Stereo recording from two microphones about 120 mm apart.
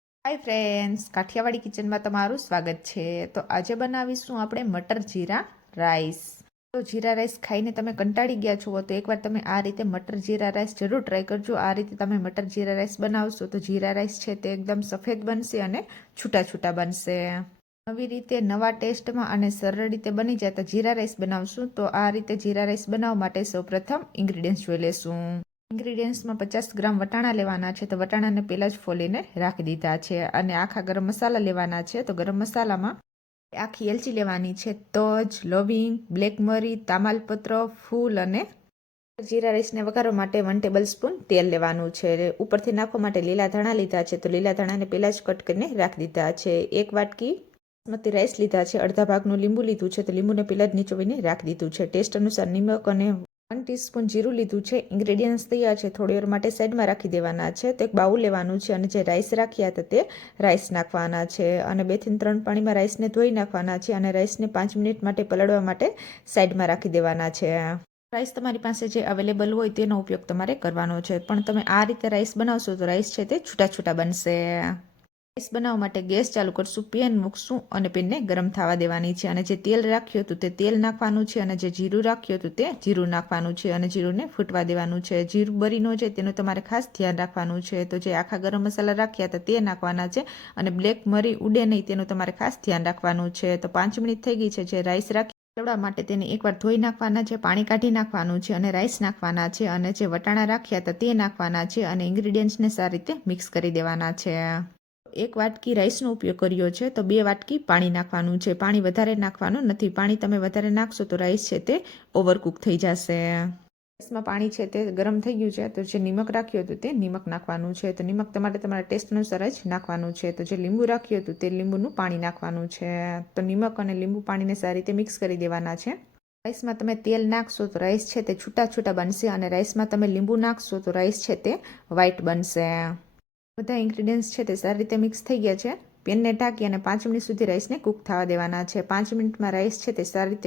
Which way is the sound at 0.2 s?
20° left (ahead or behind).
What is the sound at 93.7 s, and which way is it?
Speech, 25° left (ahead or behind).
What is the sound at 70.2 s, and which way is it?
A woman's voice, 30° left (ahead or behind).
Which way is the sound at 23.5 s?
20° left (ahead or behind).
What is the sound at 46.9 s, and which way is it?
Speech, 25° left (ahead or behind).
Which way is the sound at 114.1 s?
20° left (ahead or behind).